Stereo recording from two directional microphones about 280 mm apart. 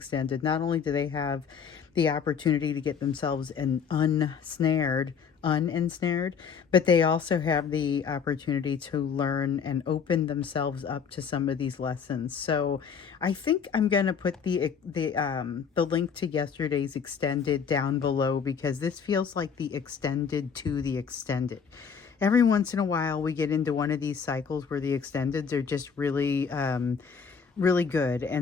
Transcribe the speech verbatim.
extended. Not only do they have the opportunity to get themselves an unsnared, unensnared, but they also have the opportunity to learn and open themselves up to some of these lessons. So I think I'm going to put the the um the link to yesterday's extended down below, because this feels like the extended to the extended. Every once in a while we get into one of these cycles where the extendeds are just really um really good, and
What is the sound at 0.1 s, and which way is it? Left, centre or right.
Speech, centre.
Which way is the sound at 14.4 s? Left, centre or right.
Centre.